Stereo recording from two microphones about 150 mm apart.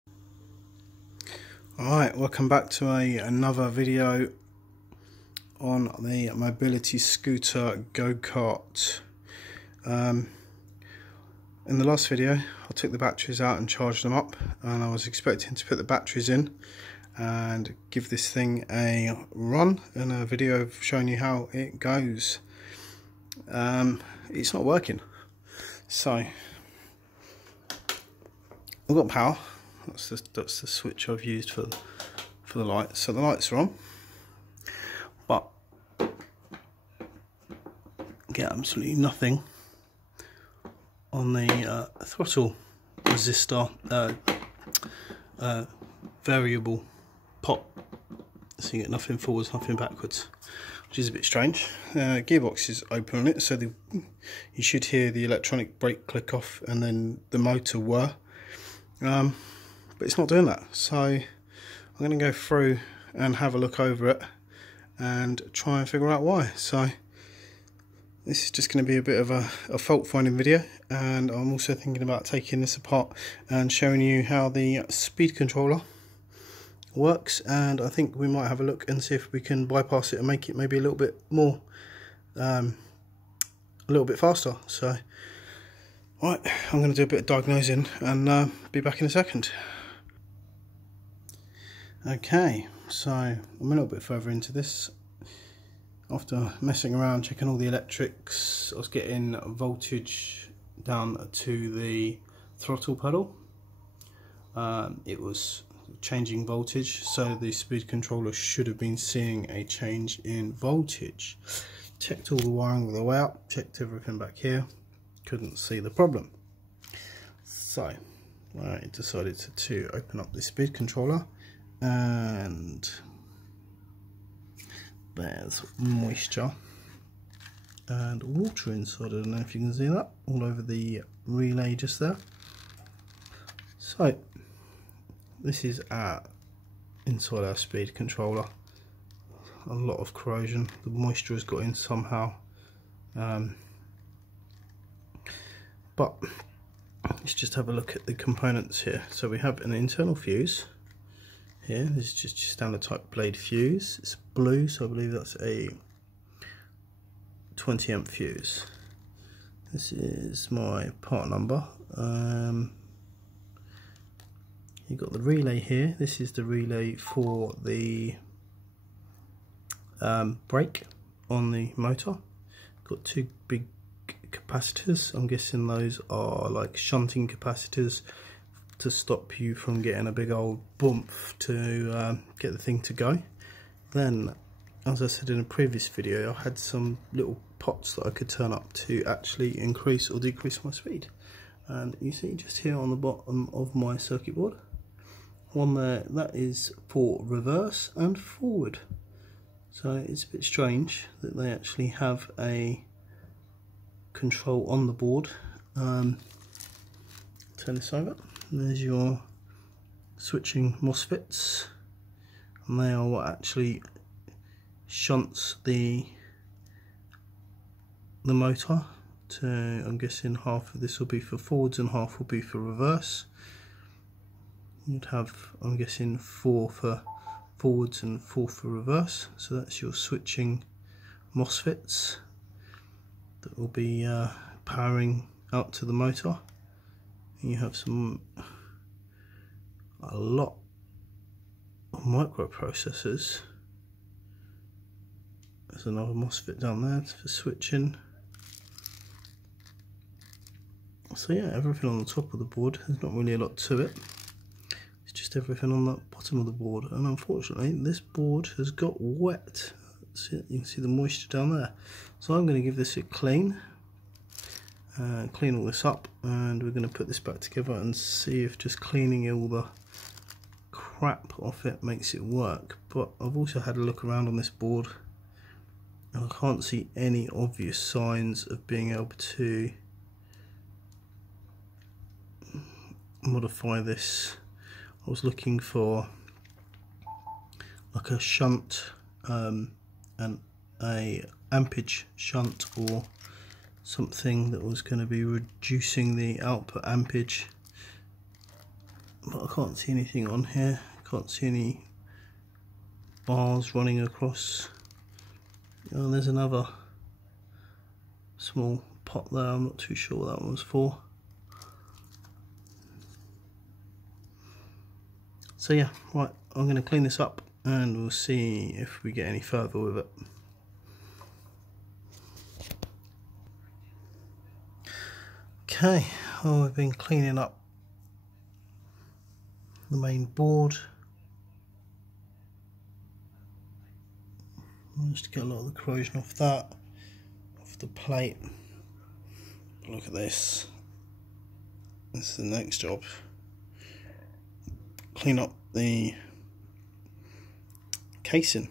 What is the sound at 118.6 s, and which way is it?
Speech, 5° right (ahead or behind).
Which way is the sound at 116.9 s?
20° right (ahead or behind).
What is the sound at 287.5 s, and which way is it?
Speech, 5° right (ahead or behind).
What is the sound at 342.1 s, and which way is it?
Speech, 5° right (ahead or behind).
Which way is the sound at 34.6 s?
15° right (ahead or behind).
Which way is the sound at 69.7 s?
Centre (ahead or behind).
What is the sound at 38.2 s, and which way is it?
Speech, 10° right (ahead or behind).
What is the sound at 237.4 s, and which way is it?
Speech, 5° right (ahead or behind).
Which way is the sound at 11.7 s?
10° right (ahead or behind).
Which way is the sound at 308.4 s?
10° right (ahead or behind).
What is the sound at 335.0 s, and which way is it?
Speech, 15° left (ahead or behind).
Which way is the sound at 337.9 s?
10° right (ahead or behind).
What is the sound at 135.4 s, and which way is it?
Speech, 10° right (ahead or behind).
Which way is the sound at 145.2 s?
10° right (ahead or behind).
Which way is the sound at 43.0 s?
10° right (ahead or behind).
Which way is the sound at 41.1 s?
5° right (ahead or behind).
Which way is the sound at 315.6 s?
10° right (ahead or behind).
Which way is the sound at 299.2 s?
20° right (ahead or behind).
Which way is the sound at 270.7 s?
5° right (ahead or behind).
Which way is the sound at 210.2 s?
5° right (ahead or behind).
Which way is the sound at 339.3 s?
5° right (ahead or behind).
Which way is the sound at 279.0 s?
5° right (ahead or behind).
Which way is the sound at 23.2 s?
Centre (ahead or behind).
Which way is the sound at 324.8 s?
5° right (ahead or behind).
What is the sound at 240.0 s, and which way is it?
Speech, 5° right (ahead or behind).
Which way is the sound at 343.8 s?
Centre (ahead or behind).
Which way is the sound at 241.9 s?
Centre (ahead or behind).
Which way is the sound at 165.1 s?
10° right (ahead or behind).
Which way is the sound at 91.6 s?
5° right (ahead or behind).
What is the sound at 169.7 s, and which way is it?
Speech, 10° right (ahead or behind).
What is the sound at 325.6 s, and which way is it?
Speech, 10° right (ahead or behind).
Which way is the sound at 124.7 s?
10° right (ahead or behind).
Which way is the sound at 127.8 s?
5° right (ahead or behind).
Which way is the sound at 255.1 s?
Centre (ahead or behind).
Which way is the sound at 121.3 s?
10° right (ahead or behind).